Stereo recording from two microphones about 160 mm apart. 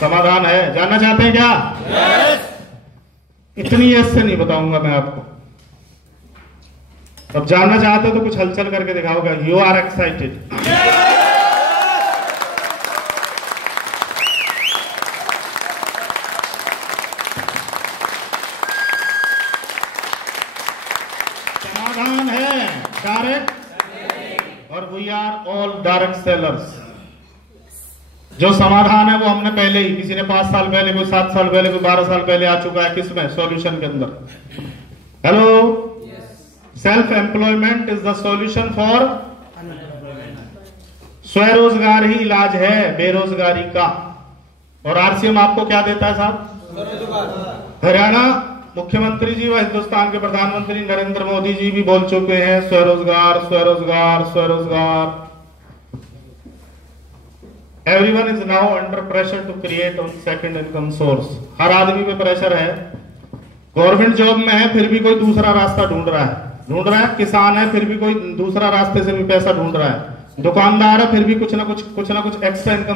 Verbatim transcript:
समाधान है? जानना चाहते हैं क्या? yes. इतनी एज से नहीं बताऊंगा मैं आपको। अब जानना चाहते हो तो कुछ हलचल करके दिखाओगा। You are excited? समाधान है डायरेक्ट, और we are all direct sellers. जो समाधान है वो हमने पहले ही, किसी ने पांच साल पहले, कोई सात साल पहले, कोई बारह साल पहले आ चुका है। किसमें? सॉल्यूशन के अंदर। Hello, self employment is the solution for, स्वरोजगार ही इलाज है बेरोजगारी का। और आरसीएम आपको क्या देता है साहब? हरियाणा मुख्यमंत्री जी व हिंदुस्तान के प्रधानमंत्री नरेंद्र मोदी जी भी बोल चुके हैं स्वरोजगार, स्वरोजगार, स्वरोजगार। Everyone is now under pressure to create a second income source. हर आदमी पे प्रेशर है। गवर्नमेंट जॉब में है फिर भी कोई दूसरा रास्ता ढूंढ रहा है ढूंढ रहा है किसान है फिर भी कोई दूसरा रास्ते से भी पैसा ढूंढ रहा है। दुकानदार है फिर भी कुछ ना कुछ कुछ ना कुछ एक्स्ट्रा इनकम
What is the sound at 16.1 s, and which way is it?
Applause, 35° left (ahead or behind).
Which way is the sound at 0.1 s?
55° right (ahead or behind).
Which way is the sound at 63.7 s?
55° right (ahead or behind).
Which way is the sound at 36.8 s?
55° right (ahead or behind).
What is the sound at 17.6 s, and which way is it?
Applause, 50° left (ahead or behind).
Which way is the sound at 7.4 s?
55° right (ahead or behind).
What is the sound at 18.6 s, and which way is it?
Applause, 30° left (ahead or behind).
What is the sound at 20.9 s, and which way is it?
Applause, 50° left (ahead or behind).